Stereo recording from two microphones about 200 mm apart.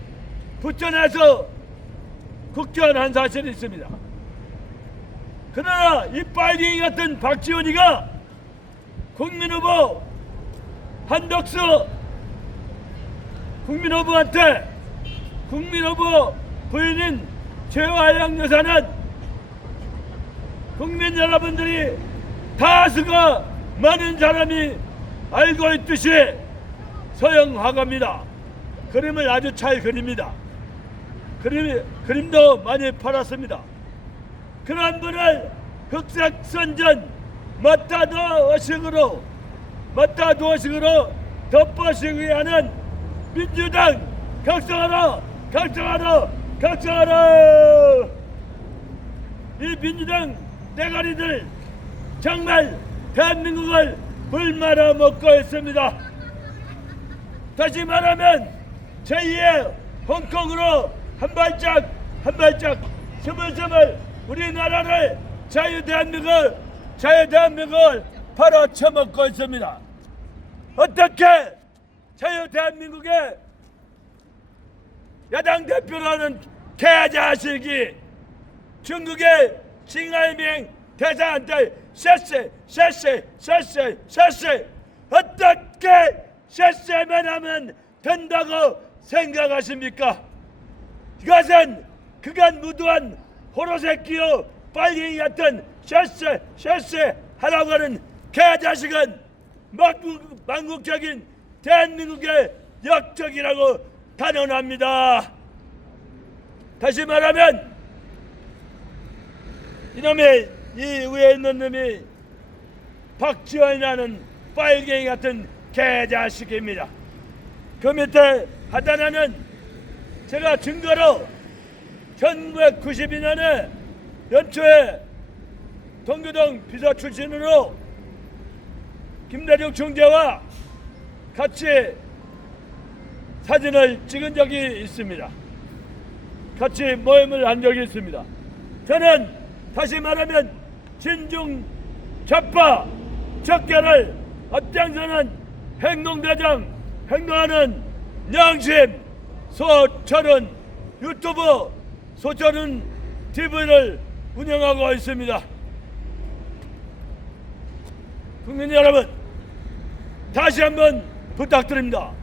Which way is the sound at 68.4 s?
15° left (ahead or behind).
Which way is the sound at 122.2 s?
Centre (ahead or behind).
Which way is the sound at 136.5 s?
5° right (ahead or behind).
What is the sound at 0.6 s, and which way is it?
A man's voice, centre (ahead or behind).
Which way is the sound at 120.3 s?
Centre (ahead or behind).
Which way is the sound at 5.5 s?
Centre (ahead or behind).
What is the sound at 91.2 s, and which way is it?
A man's voice, centre (ahead or behind).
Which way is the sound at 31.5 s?
5° left (ahead or behind).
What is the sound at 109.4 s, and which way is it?
Vehicle, 55° right (ahead or behind).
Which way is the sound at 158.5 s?
Centre (ahead or behind).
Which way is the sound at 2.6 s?
5° left (ahead or behind).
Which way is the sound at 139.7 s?
15° right (ahead or behind).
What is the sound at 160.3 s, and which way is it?
A man's voice, centre (ahead or behind).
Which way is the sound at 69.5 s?
25° left (ahead or behind).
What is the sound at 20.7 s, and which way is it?
A man's voice, 5° left (ahead or behind).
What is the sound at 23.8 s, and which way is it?
A man's voice, 5° left (ahead or behind).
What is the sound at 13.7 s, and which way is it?
A man's voice, 5° left (ahead or behind).